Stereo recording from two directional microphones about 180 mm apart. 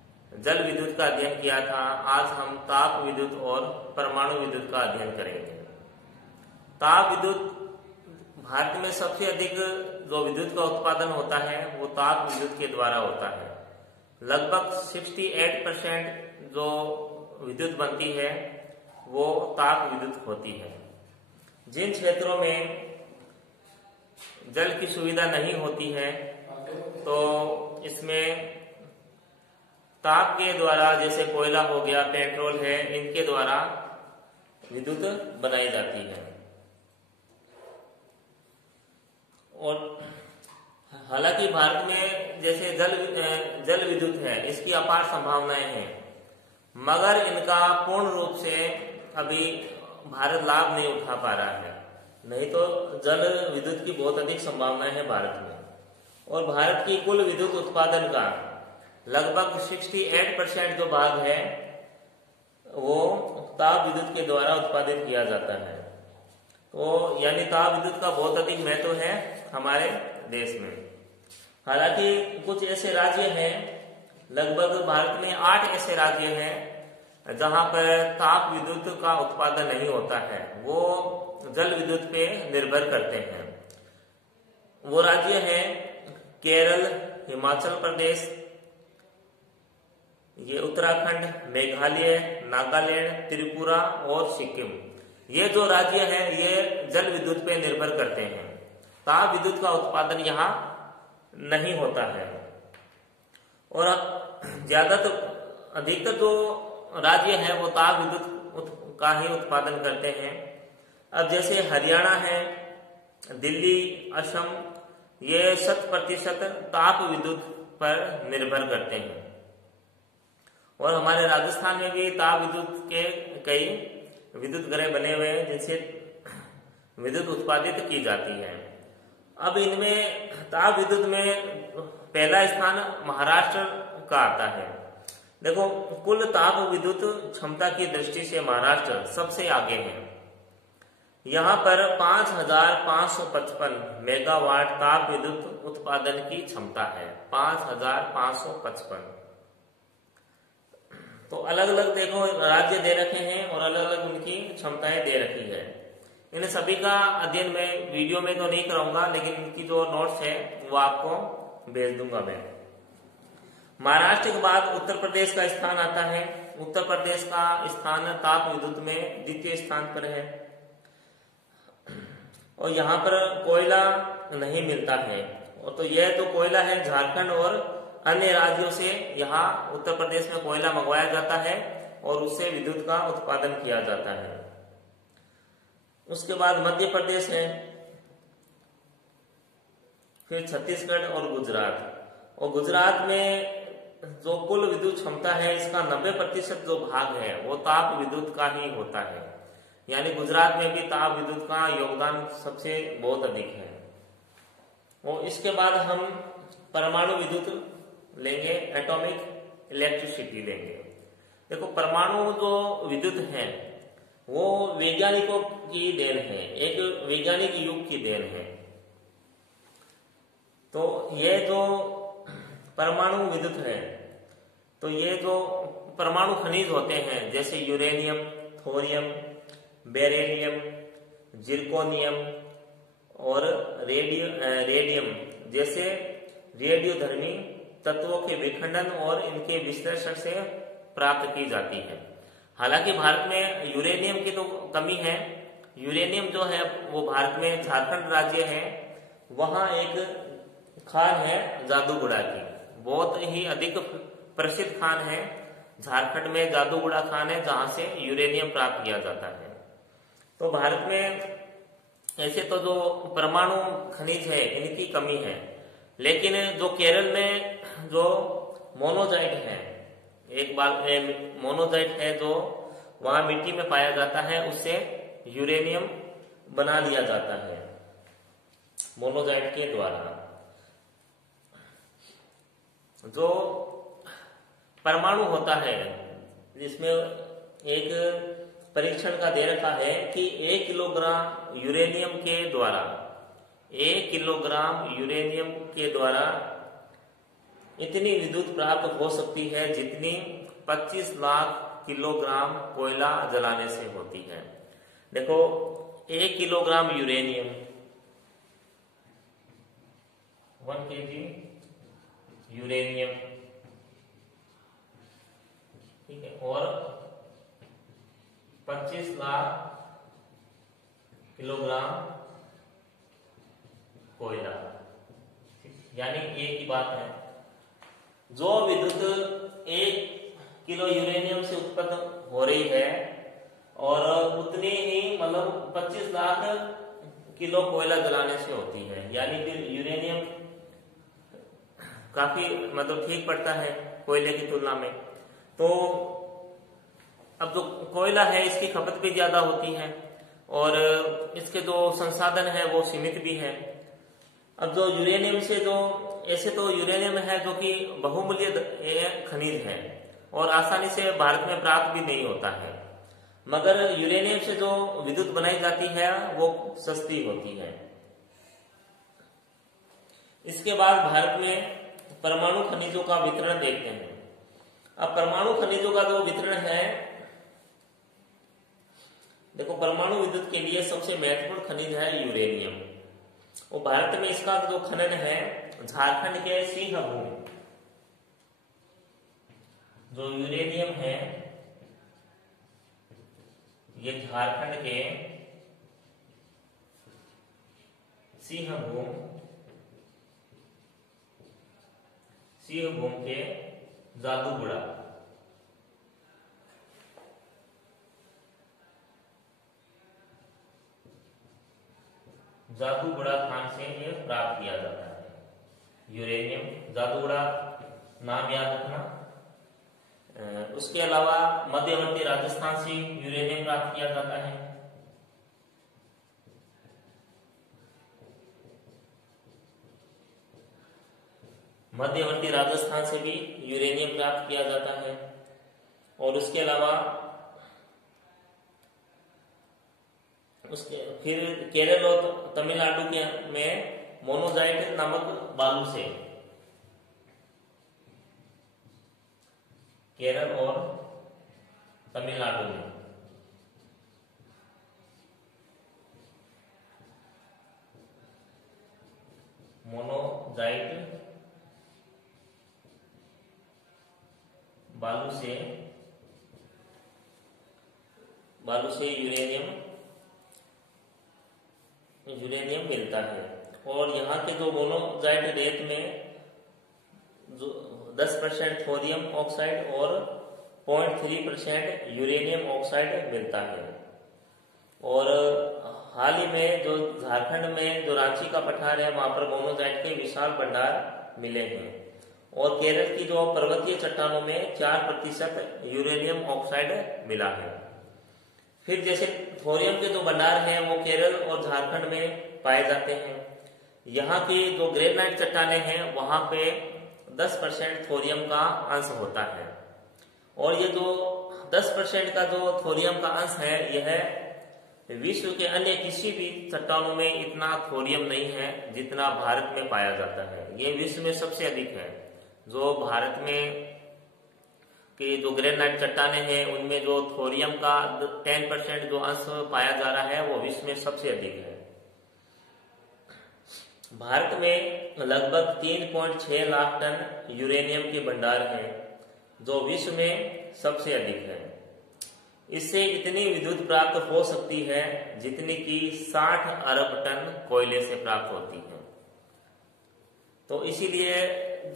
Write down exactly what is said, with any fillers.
जल विद्युत का अध्ययन किया था। आज हम ताप विद्युत और परमाणु विद्युत का अध्ययन करेंगे। ताप विद्युत भारत में सबसे अधिक जो विद्युत का उत्पादन होता है वो ताप विद्युत के द्वारा होता है। लगभग अड़सठ परसेंट जो विद्युत बनती है वो ताप विद्युत होती है। जिन क्षेत्रों में जल की सुविधा नहीं होती है तो इसमें ताप के द्वारा, जैसे कोयला हो गया, पेट्रोल है, इनके द्वारा विद्युत बनाई जाती है। और हालांकि भारत में जैसे जल जल विद्युत है, इसकी अपार संभावनाएं हैं, मगर इनका पूर्ण रूप से अभी भारत लाभ नहीं उठा पा रहा है। नहीं तो जल विद्युत की बहुत अधिक संभावनाएं हैं भारत में। और भारत की कुल विद्युत उत्पादन का लगभग अड़सठ परसेंट जो भाग है वो ताप विद्युत के द्वारा उत्पादित किया जाता है। तो यानी ताप विद्युत का बहुत अधिक महत्व है हमारे देश में। हालांकि कुछ ऐसे राज्य हैं, लगभग भारत में आठ ऐसे राज्य हैं जहां पर ताप विद्युत का उत्पादन नहीं होता है, वो जल विद्युत पे निर्भर करते हैं। वो राज्य हैं केरल, हिमाचल प्रदेश, ये उत्तराखंड, मेघालय, नागालैंड, त्रिपुरा और सिक्किम। ये जो राज्य हैं ये जल विद्युत पे निर्भर करते हैं। ताप विद्युत का उत्पादन यहाँ नहीं होता है। और ज्यादातर अधिकतर जो राज्य है वो ताप विद्युत का ही उत्पादन करते हैं। अब जैसे हरियाणा है, दिल्ली, असम, ये शत प्रतिशत ताप विद्युत पर निर्भर करते हैं। और हमारे राजस्थान में भी ताप विद्युत के कई विद्युत गृह बने हुए हैं जिनसे विद्युत उत्पादित की जाती है। अब इनमें ताप विद्युत में पहला स्थान महाराष्ट्र का आता है। देखो, कुल ताप विद्युत क्षमता की दृष्टि से महाराष्ट्र सबसे आगे है। यहाँ पर पांच हजार पांच सौ पचपन मेगावाट ताप विद्युत उत्पादन की क्षमता है। पांच हजार पांच सौ पचपन। तो अलग अलग देखो राज्य दे रखे हैं और अलग अलग उनकी क्षमताएं दे रखी है। इन सभी का अध्ययन मैं वीडियो में तो नहीं कराऊंगा, लेकिन इनकी जो नोट्स है वो आपको भेज दूंगा मैं। महाराष्ट्र के बाद उत्तर प्रदेश का स्थान आता है। उत्तर प्रदेश का स्थान ताप विद्युत में द्वितीय स्थान पर है। और यहाँ पर कोयला नहीं मिलता है। और तो यह जो कोयला है झारखंड और अन्य राज्यों से यहाँ उत्तर प्रदेश में कोयला मंगवाया जाता है और उससे विद्युत का उत्पादन किया जाता है। उसके बाद मध्य प्रदेश है, फिर छत्तीसगढ़ और गुजरात। और गुजरात में जो कुल विद्युत क्षमता है इसका नब्बे प्रतिशत जो भाग है वो ताप विद्युत का ही होता है। यानी गुजरात में भी ताप विद्युत का योगदान सबसे बहुत अधिक है। और इसके बाद हम परमाणु विद्युत लेंगे, एटॉमिक इलेक्ट्रिसिटी लेंगे। देखो, परमाणु जो विद्युत है वो वैज्ञानिकों की देन है, एक वैज्ञानिक युग की देन है। तो ये जो परमाणु विद्युत है, तो ये जो परमाणु खनिज होते हैं जैसे यूरेनियम, थोरियम, बेरिलियम, जिर्कोनियम और रेडियो रेडियम जैसे रेडियोधर्मी तत्वों के विखंडन और इनके विश्लेषण से प्राप्त की जाती है। हालांकि भारत में यूरेनियम की तो कमी है। यूरेनियम जो है वो भारत में झारखंड राज्य है, वहां एक खान है जादूगुड़ा की, बहुत ही अधिक प्रसिद्ध खान है झारखंड में, जादूगुड़ा खान है जहां से यूरेनियम प्राप्त किया जाता है। तो भारत में ऐसे तो जो परमाणु खनिज है इनकी कमी है, लेकिन जो केरल में जो मोनोजाइट है, एक बार मोनोजाइट है जो वहां मिट्टी में पाया जाता है, उससे यूरेनियम बना लिया जाता है मोनोजाइट के द्वारा। जो परमाणु होता है, जिसमें एक परीक्षण का दे रखा है कि एक किलोग्राम यूरेनियम के द्वारा एक किलोग्राम यूरेनियम के द्वारा इतनी विद्युत प्राप्त हो सकती है जितनी पच्चीस लाख किलोग्राम कोयला जलाने से होती है। देखो, एक kilogram uranium one KG uranium, ठीक है, और पच्चीस लाख किलोग्राम कोयला, यानी एक ही बात है। जो विद्युत एक किलो यूरेनियम से उत्पन्न हो रही है और उतनी ही मतलब पच्चीस लाख किलो कोयला जलाने से होती है, यानी फिर यूरेनियम काफी मतलब ठीक पड़ता है कोयले की तुलना में। तो अब जो कोयला है इसकी खपत भी ज्यादा होती है और इसके जो संसाधन है वो सीमित भी है। अब जो यूरेनियम से जो ऐसे तो यूरेनियम है जो कि बहुमूल्य खनिज है और आसानी से भारत में प्राप्त भी नहीं होता है, मगर यूरेनियम से जो विद्युत बनाई जाती है वो सस्ती होती है। इसके बाद भारत में परमाणु खनिजों का वितरण देखते हैं। अब परमाणु खनिजों का जो वितरण है, देखो परमाणु विद्युत के लिए सबसे महत्वपूर्ण खनिज है यूरेनियम, और भारत में इसका जो खनन है झारखंड के सिंहभूम, जो यूरेनियम है ये झारखंड के सिंहभूम सिंहभूम के जादूगुड़ा, जादूगुड़ा खान से ये प्राप्त किया जाता है यूरेनियम। जादूगुड़ा नाम याद रखना। उसके अलावा मध्यवर्ती राजस्थान से यूरेनियम प्राप्त किया जाता है। मध्यवर्ती राजस्थान से भी यूरेनियम प्राप्त किया जाता है और उसके अलावा उसके फिर केरल और तमिलनाडु के में मोनोजाइट नामक बालू से, केरल और तमिलनाडु में मोनोजाइट बालू से बालू से यूरेनियम यूरेनियम मिलता है। और यहाँ के जो मोनोजाइट रेत में जो दस परसेंट थोरियम ऑक्साइड और point three percent uranium oxide मिलता है। और हाल ही में जो झारखंड में जो रांची का पठार है वहां पर मोनोजाइट के विशाल भंडार मिले हैं। और केरल की जो पर्वतीय चट्टानों में चार प्रतिशत यूरेनियम ऑक्साइड मिला है। फिर जैसे थोरियम के जो भंडार हैं वो केरल और झारखंड में पाए जाते हैं। यहाँ की जो ग्रेनाइट चट्टानें हैं वहां पे दस परसेंट थोरियम का अंश होता है। और ये जो दस परसेंट का जो थोरियम का अंश है यह विश्व के अन्य किसी भी चट्टानों में इतना थोरियम नहीं है जितना भारत में पाया जाता है। ये विश्व में सबसे अधिक है। जो भारत में कि जो ग्रेनाइट चट्टाने हैं उनमें जो थोरियम का टेन परसेंट जो अंश पाया जा रहा है वो विश्व में सबसे अधिक है। भारत में लगभग तीन पॉइंट छह लाख टन यूरेनियम के भंडार हैं जो विश्व में सबसे अधिक है। इससे इतनी विद्युत प्राप्त हो सकती है जितनी की साठ अरब टन कोयले से प्राप्त होती है। तो इसीलिए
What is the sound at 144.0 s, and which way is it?
A man's voice, 15° right (ahead or behind).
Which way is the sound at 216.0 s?
25° right (ahead or behind).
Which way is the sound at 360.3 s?
10° right (ahead or behind).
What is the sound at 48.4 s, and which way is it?
A man's voice, 15° right (ahead or behind).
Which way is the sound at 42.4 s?
15° right (ahead or behind).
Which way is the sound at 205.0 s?
20° right (ahead or behind).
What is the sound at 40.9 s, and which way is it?
A man's voice, 25° right (ahead or behind).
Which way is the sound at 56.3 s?
25° right (ahead or behind).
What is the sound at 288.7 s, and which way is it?
A man's voice, 25° right (ahead or behind).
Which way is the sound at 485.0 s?
30° right (ahead or behind).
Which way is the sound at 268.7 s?
25° right (ahead or behind).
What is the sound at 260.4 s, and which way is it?
A man's voice, 15° right (ahead or behind).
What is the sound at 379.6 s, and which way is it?
Mantra, 25° right (ahead or behind).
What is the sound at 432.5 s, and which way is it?
A man's voice, 20° right (ahead or behind).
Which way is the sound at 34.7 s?
25° right (ahead or behind).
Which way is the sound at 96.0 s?
15° right (ahead or behind).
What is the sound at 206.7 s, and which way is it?
A man's voice, 25° right (ahead or behind).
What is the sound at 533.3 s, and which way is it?
Speech, 20° right (ahead or behind).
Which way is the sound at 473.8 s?
25° right (ahead or behind).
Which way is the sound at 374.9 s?
20° right (ahead or behind).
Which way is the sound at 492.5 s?
20° right (ahead or behind).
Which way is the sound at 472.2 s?
25° right (ahead or behind).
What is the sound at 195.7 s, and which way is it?
A man's voice, 20° right (ahead or behind).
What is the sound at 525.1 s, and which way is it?
Mantra, 10° right (ahead or behind).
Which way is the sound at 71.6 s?
20° right (ahead or behind).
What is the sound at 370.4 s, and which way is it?
Mantra, 30° right (ahead or behind).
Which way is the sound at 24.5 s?
10° right (ahead or behind).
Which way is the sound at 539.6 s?
20° right (ahead or behind).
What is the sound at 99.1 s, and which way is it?
A man's voice, 15° right (ahead or behind).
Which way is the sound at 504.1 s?
20° right (ahead or behind).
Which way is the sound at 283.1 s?
15° right (ahead or behind).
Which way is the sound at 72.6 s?
20° right (ahead or behind).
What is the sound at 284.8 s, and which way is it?
A man's voice, 10° right (ahead or behind).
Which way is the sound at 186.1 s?
20° right (ahead or behind).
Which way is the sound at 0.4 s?
15° right (ahead or behind).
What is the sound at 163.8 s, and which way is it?
A man's voice, 15° right (ahead or behind).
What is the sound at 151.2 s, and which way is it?
A man's voice, 20° right (ahead or behind).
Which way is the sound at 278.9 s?
25° right (ahead or behind).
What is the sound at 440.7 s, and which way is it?
A man's voice, 30° right (ahead or behind).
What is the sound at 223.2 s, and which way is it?
Speech, 20° right (ahead or behind).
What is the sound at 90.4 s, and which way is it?
A man's voice, 20° right (ahead or behind).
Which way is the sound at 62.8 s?
25° right (ahead or behind).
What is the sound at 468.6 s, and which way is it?
A man's voice, 25° right (ahead or behind).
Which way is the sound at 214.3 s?
20° right (ahead or behind).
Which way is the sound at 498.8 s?
20° right (ahead or behind).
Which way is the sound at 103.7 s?
15° right (ahead or behind).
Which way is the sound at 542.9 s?
20° right (ahead or behind).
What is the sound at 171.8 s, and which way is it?
A man's voice, 25° right (ahead or behind).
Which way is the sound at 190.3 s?
20° right (ahead or behind).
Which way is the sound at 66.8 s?
20° right (ahead or behind).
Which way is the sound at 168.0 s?
10° right (ahead or behind).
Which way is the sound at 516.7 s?
15° right (ahead or behind).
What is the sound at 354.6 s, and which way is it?
A man's voice, 20° right (ahead or behind).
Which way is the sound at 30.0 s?
10° right (ahead or behind).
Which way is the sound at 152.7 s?
20° right (ahead or behind).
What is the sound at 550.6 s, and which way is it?
A man's voice, 20° right (ahead or behind).